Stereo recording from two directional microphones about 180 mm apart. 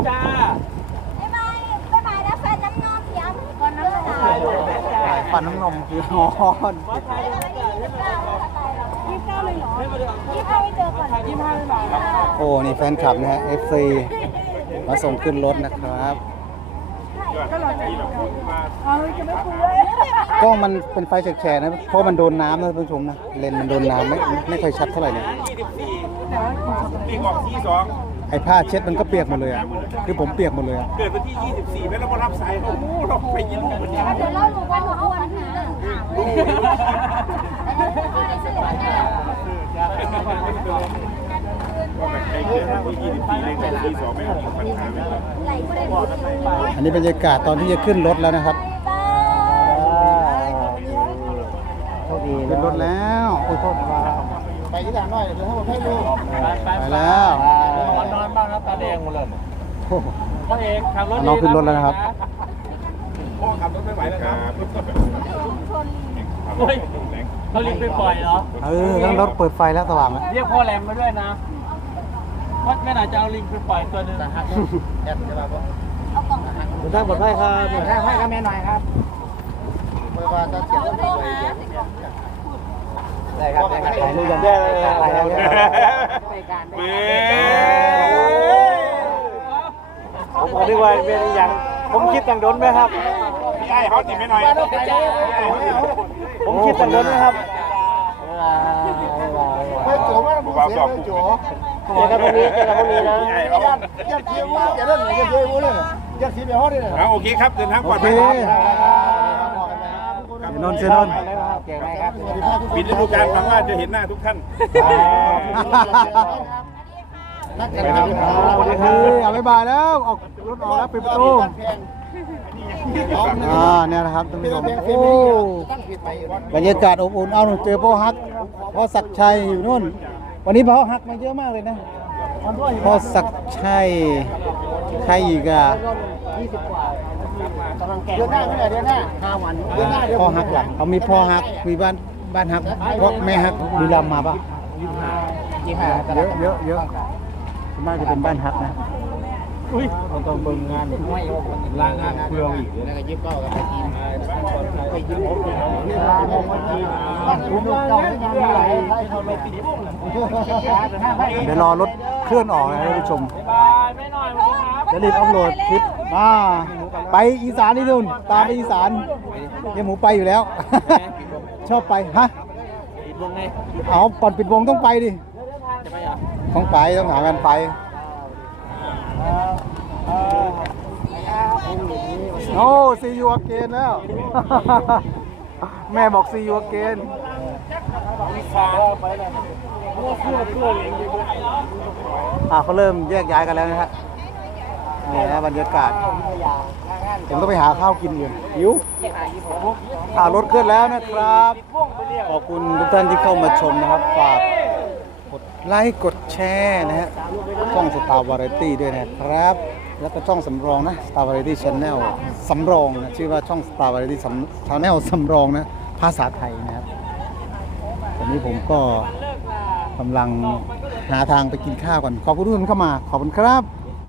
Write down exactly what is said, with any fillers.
จ้าบ๊ายบายบ๊ายบายแล้วฟันน้ำนมเสียงฟันน้ำนมฟันน้ำนมคือฮอนยี่สิบเก้ายี่สิบเก้าเลยเหรอยี่สิบห้าไม่เจอก่อนยี่สิบห้าไม่มาโอ้นี่แฟนคลับนะฮะ เอฟ ซี มาส่งขึ้นรถนะครับก็รอใจเออจะไม่คุยเลยกล้องมันเป็นไฟแฉกๆนะเพราะมันโดนน้ำนะท่านผู้ชมนะเลนมันโดนน้ำไม่ไม่ค่อยชัดเท่าไหร่เนี่ยไอ้ผ้าเช็ดมันก็เปียกหมดเลยอ่ะคือผมเปียกหมดเลยเกิดวันที่ยี่สิบสี่แล้วเรารับสายเขาโอ้เราไปยินลูกเหมือนกันเดี๋ยวเราลูกว่าหนูเอาวันที่หนึ่งอันนี้บรรยากาศตอนที่จะขึ้นรถแล้วนะครับขึ้นรถแล้วคุยโทษไปที่ไหนหน่อยเดี๋ยวให้ผมให้ดูไปแล้วนอนบ้างนะตาแดงหมดเลยพ่อเอกขับรถน้องขึ้นรถแล้วนะครับพ่อขับรถไม่ไหวแล้วครับโอ้ยเขาลิงไปปล่อยเหรอเออทั้งรถเปิดไฟแล้วสว่างแล้วเรียกพ่อแรมมาด้วยนะเพราะแม่น่าจะเอาลิงไปปล่อยตัวนึงนะครับแอบจะมาปะคุณท่านปลอดภัยครับปลอดภัยครับแม่หน่อยครับเมื่อวานก็เสียงไปได้ครับได้ครับถ่ายรูปอย่างได้เลยถ่ายรูปไปการได้ผมขอด้วยว่าเป็นอย่างผมคิดต่างโดนไหมครับพี่ไอ้เขาติดไม่หน่อยผมคิดต่างโดนไหมครับไม่โจ้ว่าผมเสียไม่โจ้เจอกันพรุ่งนี้เจอกันพรุ่งนี้นะยัดเทียมว่าอย่าเล่นอย่าเทียมวุ้นเลยยัดสีเบียร์ฮอตเลยนะโอเคครับเดินทางปลอดภัยนนท์เซนนท์บินฤดูกาลหวังว่าจะเห็นหน้าทุกท่านนักกันครับสวัสดีครับบ๊ายบายแล้วออกรถออกแล้วปิดประตูอ่าเนี่ยนะครับท่านผู้ชมโอ้บรรยากาศอบอุ่นเอาเจอพ่อฮักพ่อศักดิ์ชัยอยู่นู่นวันนี้พ่อฮักมาเยอะมากเลยนะพ่อศักดิ์ชัยใครอีกอ่ะเดือนหน้าเมื่อไหร่เดือนหน้าห้าวันเดือนหน้าพ่อฮักหลังเขามีพ่อฮักมีบ้านบ้านฮักพ่อแม่ฮักมีลำมาปะเยอะเยอะเยอะน่าจะเป็นบ้านฮักนะอุ้ยต้องเบิ่งงานลางานเพื่ออีกแล้วก็ยิบเป้ากับทีมไปยิบผมลางานทีมผมลางานงานไหลไล่เขาไปปิดบุ้งเดี๋ยวรอรถเคลื่อนออกนะท่านผู้ชมไม่หน่อยจะรีบอัพโหลดคลิปมาไปอีสานนี่นู่นตามไปอีสานยังหมูไปอยู่แล้วชอบไปฮะปิดวงไงเอาก่อนปิดวงต้องไปดิจะไปอ่ะต้องไปต้องหากันไปโอ้ซียูอเกนแล้วแม่บอกซียูอเกนอ่าเขาเริ่มแยกย้ายกันแล้วนะฮะนี่นะบรรยากาศผมต้องไปหาข้าวกินอยู่หิวอ่ารถขึ้นแล้วนะครับขอบคุณทุกท่านที่เข้ามาชมนะครับฝากกดไลค์กดแชร์นะฮะช่องสตาร์วาไรตี้ด้วยนะครับแล้วก็ช่องสำรองนะสตาร์วาไรตี้ชาแนลสำรองนะชื่อว่าช่องสตาร์วาไรตี้ชาแนลสำรองนะภาษาไทยนะครับตอนนี้ผมก็กำลังหาทางไปกินข้าวก่อนขอบคุณทุกคนเข้ามาขอบคุณครับ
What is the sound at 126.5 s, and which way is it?
Speech, 35° left (ahead or behind).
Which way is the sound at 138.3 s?
20° right (ahead or behind).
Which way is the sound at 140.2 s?
40° left (ahead or behind).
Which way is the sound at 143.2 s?
45° left (ahead or behind).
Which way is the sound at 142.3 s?
60° left (ahead or behind).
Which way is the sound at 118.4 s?
45° left (ahead or behind).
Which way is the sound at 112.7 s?
40° left (ahead or behind).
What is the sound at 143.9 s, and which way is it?
A man's voice, 30° left (ahead or behind).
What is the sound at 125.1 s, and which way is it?
Speech, 40° left (ahead or behind).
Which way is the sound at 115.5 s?
10° left (ahead or behind).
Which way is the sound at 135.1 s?
40° left (ahead or behind).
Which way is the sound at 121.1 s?
15° right (ahead or behind).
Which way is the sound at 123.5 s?
Centre (ahead or behind).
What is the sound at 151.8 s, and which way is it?
Speech, 45° left (ahead or behind).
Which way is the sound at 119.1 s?
10° left (ahead or behind).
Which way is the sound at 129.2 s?
20° left (ahead or behind).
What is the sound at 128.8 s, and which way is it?
Speech, 40° left (ahead or behind).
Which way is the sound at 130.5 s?
30° left (ahead or behind).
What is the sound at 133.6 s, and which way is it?
Speech, 45° left (ahead or behind).